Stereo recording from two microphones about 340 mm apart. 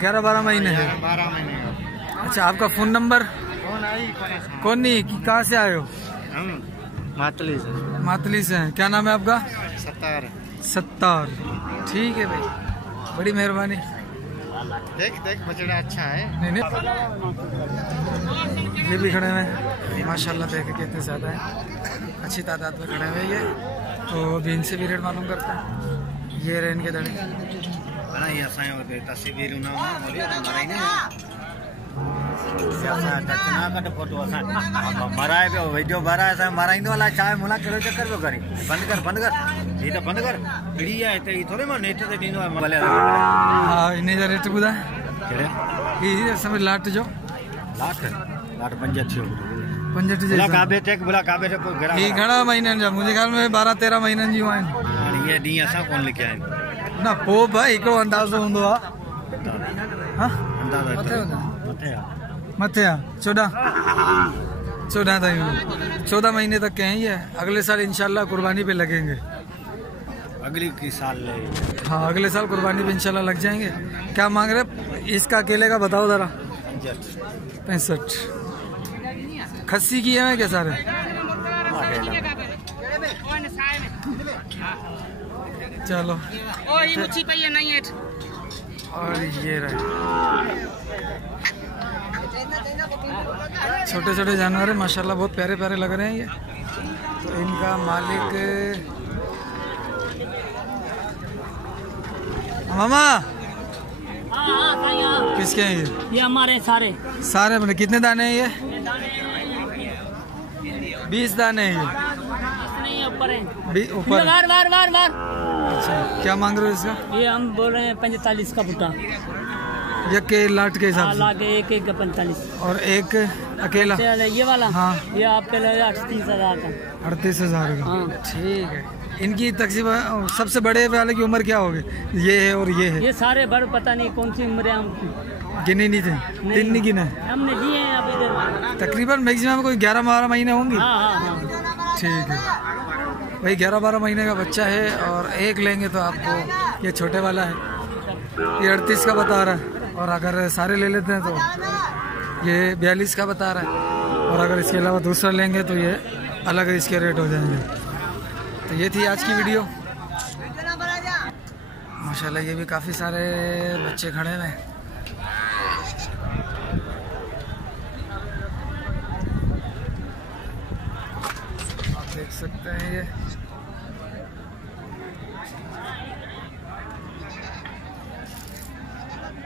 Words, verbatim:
ग्यारह बारह महीने है। बारह महीने का। अच्छा, आपका फोन नंबर? कौन नहीं, कहाँ से आए हो? हम मातली से। मातली से हैं। क्या नाम है आपका? सत्तार। सत्तार, ठीक है भाई, बड़ी मेहरबानी। देख देख बछड़ा अच्छा है। नहीं नहीं, ये भी खड़े हुए माशाल्लाह, देखे कितने ज्यादा है, अच्छी तादाद में खड़े हुए ये। तो अभी इनसे भी रेट मालूम करते हैं। ये रहे इनके दड़े। मराए पियो वीडियो भराए असां मराईंदो अलाए छा मुला कहिड़ो चक्कर पियो करे। बंदि कर बंदि कर, हीअ त बंदि कर, अहिड़ी आहे हिते ही थोरे मां नेट ते ॾींदो आहे भले। हा, इन जा रेट ॿुधाए कहिड़े? हीअ सम्झ लाट जो लाट लाट पंज थियो पंजहठि जे काबे टेक बुला काबे टेक घणा ही घणा महीननि जा? मुंहिंजे ख्याल में ॿारहं तेरहं महीननि जूं आहिनि। हाणे इहे ॾींहं असां कोन लिखिया आहिनि न, पोइ भाई हिकिड़ो अंदाज़ो हूंदो आहे। हा, अंदाज़ो मथे हूंदा, मथे आहे मथे आहे चौदह चौदह तक चौदह महीने तक के हैं ये। अगले साल इंशाल्लाह कुर्बानी पे लगेंगे। अगले की साल? हाँ, अगले साल कुर्बानी पे इंशाल्लाह लग जाएंगे। क्या मांग रहे इसका अकेले का बताओ जरा? पैंसठ। खस्सी की है क्या सारे? चलो, और ये रहे छोटे छोटे जानवर है माशाल्लाह, बहुत प्यारे प्यारे लग रहे हैं ये। तो इनका मालिक मामा किसके हैं ये? ये हमारे सारे सारे मतलब कितने दाने हैं ये? बीस दाने हैं ये। ऊपर है ऊपर। वार वार वार वार। अच्छा, क्या मांग रहे हो इसका? ये हम बोल रहे हैं पैंतालीस का फुटा। या के लाट के हिसाब से? एक एक का पैंतालीस। और एक अकेला ये वाला? हाँ, ये आपके अड़तीस हजार का। अड़तीस हजार का, हाँ। ठीक है। इनकी तकसीम सबसे बड़े वाले की उम्र क्या होगी? ये है और ये है। ये सारे बड़े पता नहीं कौन सी उम्र है, हम गिने नहीं थे। तीन नहीं गिने हमने दिए हैं अभी तकरीबन मैक्सिमम कोई ग्यारह बारह महीने होंगे। हाँ हाँ हाँ, ठीक है भाई, ग्यारह बारह महीने का बच्चा है। और एक लेंगे तो आपको ये छोटे वाला है, ये अड़तीस का बता रहा है। और अगर सारे ले लेते हैं तो ये बयालीस का बता रहा है। और अगर इसके अलावा दूसरा लेंगे तो ये अलग इसके रेट हो जाएंगे। तो ये थी आज की वीडियो। माशाल्लाह ये भी काफ़ी सारे बच्चे खड़े हैं। आप देख सकते हैं ये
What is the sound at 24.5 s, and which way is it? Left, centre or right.
Speech, centre.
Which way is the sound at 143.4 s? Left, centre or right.
Centre.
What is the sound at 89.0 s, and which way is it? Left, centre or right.
A man's voice, centre.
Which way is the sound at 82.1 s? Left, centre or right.
Left.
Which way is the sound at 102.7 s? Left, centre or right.
Centre.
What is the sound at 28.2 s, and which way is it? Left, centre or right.
Speech, left.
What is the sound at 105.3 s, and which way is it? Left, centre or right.
Speech, centre.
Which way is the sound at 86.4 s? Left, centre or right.
Left.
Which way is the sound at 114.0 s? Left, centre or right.
Centre.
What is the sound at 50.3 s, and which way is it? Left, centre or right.
Speech, left.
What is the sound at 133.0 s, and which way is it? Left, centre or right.
Speech, centre.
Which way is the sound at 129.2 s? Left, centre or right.
Centre.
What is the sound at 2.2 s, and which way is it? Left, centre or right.
A man's voice, centre.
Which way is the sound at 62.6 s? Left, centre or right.
Centre.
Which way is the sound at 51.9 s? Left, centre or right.
Centre.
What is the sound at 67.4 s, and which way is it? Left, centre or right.
A man's voice, centre.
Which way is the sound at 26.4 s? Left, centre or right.
Centre.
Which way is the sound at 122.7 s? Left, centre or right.
Centre.